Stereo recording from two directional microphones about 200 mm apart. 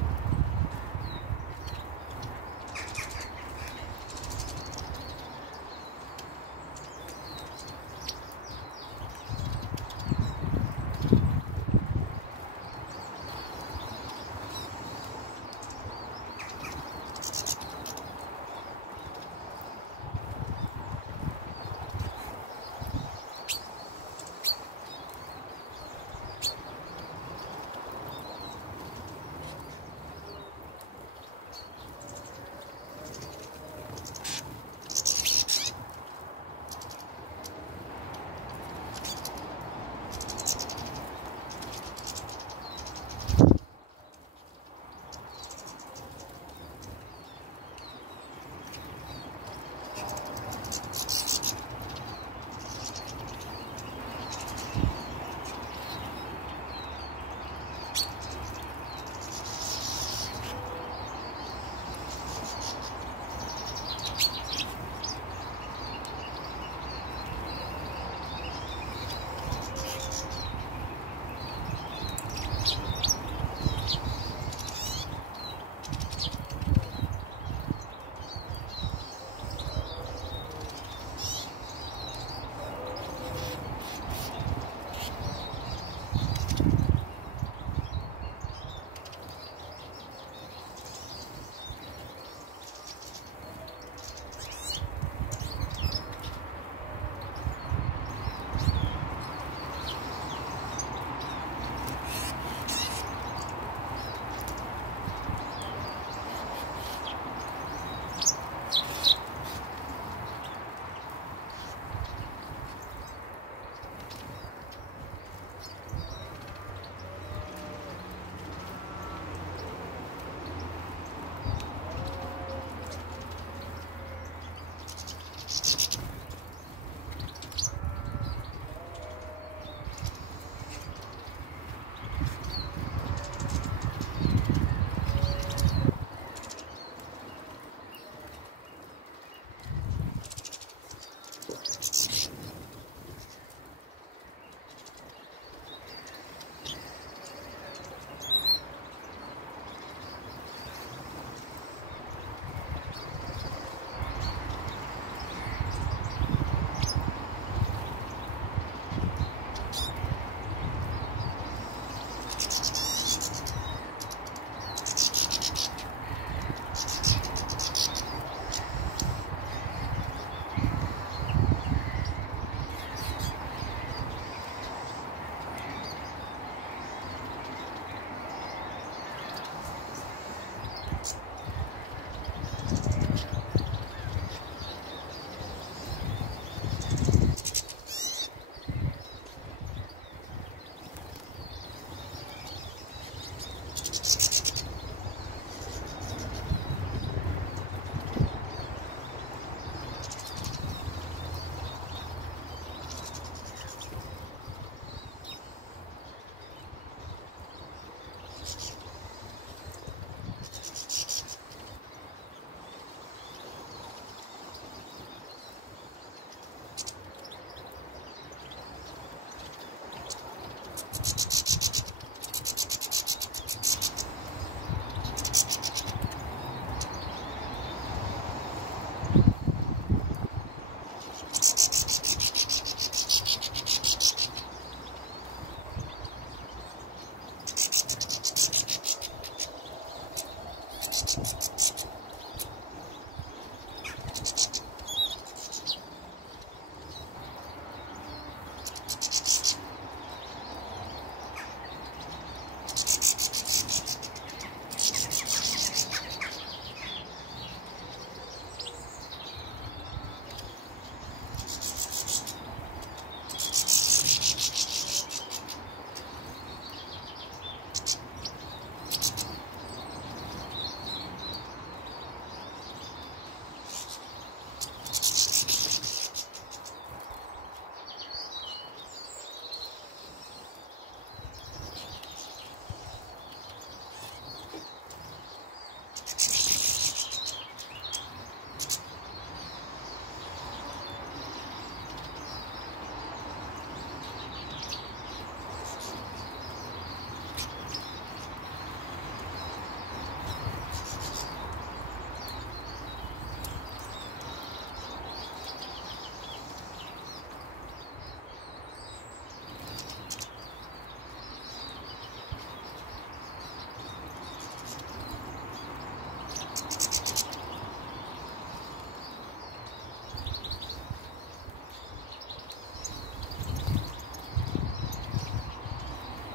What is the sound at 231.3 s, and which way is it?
Cricket, 15° right (ahead or behind).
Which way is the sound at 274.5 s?
15° right (ahead or behind).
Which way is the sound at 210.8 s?
40° right (ahead or behind).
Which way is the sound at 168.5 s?
20° right (ahead or behind).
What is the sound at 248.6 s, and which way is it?
Cricket, 15° right (ahead or behind).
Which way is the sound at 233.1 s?
25° right (ahead or behind).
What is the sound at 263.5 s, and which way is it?
Cricket, 15° right (ahead or behind).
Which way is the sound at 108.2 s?
25° right (ahead or behind).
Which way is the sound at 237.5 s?
15° right (ahead or behind).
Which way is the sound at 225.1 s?
15° right (ahead or behind).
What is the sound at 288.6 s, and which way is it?
Bird, 20° right (ahead or behind).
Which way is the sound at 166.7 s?
15° right (ahead or behind).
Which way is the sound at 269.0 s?
15° right (ahead or behind).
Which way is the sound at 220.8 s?
15° right (ahead or behind).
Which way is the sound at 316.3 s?
15° right (ahead or behind).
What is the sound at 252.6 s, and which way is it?
Cricket, 15° right (ahead or behind).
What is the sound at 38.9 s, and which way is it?
Mouse, 15° right (ahead or behind).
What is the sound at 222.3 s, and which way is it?
Cricket, 15° right (ahead or behind).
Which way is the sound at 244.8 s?
30° right (ahead or behind).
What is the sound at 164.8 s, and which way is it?
Cricket, 15° right (ahead or behind).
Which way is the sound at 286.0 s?
15° right (ahead or behind).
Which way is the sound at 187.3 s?
10° right (ahead or behind).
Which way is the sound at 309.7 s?
15° right (ahead or behind).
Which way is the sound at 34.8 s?
15° right (ahead or behind).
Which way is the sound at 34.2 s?
5° right (ahead or behind).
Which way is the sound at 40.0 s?
15° right (ahead or behind).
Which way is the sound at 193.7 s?
20° right (ahead or behind).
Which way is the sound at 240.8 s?
20° right (ahead or behind).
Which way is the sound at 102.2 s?
10° right (ahead or behind).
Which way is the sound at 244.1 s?
20° right (ahead or behind).